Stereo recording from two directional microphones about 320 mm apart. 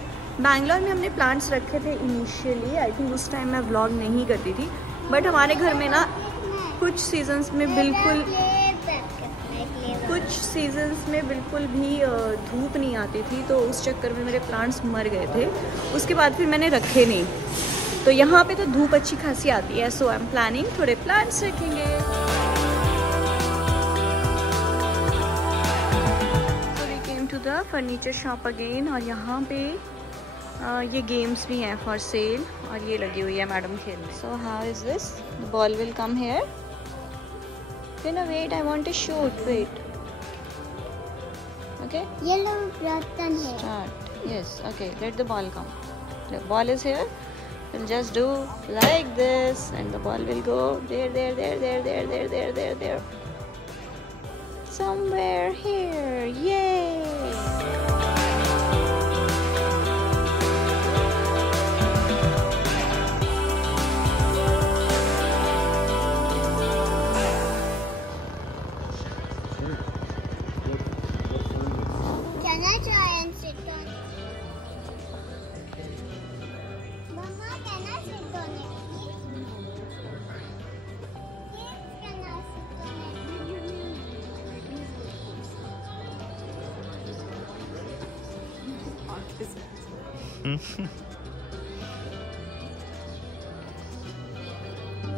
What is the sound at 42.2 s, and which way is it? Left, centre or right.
A child's voice, centre.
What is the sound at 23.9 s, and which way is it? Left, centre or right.
Music, centre.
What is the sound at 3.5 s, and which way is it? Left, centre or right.
Speech, centre.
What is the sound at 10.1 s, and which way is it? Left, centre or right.
Speech, centre.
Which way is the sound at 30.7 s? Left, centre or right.
Centre.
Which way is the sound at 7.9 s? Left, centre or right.
Left.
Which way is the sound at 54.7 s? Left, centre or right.
Centre.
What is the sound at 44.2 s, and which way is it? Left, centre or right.
Speech, centre.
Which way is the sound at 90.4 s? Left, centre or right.
Centre.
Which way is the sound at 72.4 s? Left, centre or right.
Right.